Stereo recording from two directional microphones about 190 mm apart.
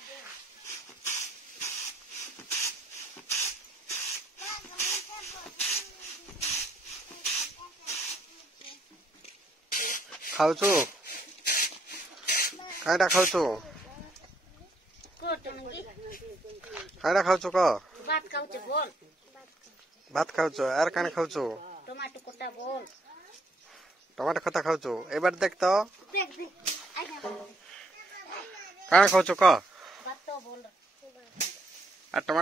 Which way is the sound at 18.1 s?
60° left (ahead or behind).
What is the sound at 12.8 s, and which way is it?
Speech, centre (ahead or behind).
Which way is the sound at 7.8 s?
35° left (ahead or behind).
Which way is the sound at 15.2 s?
60° left (ahead or behind).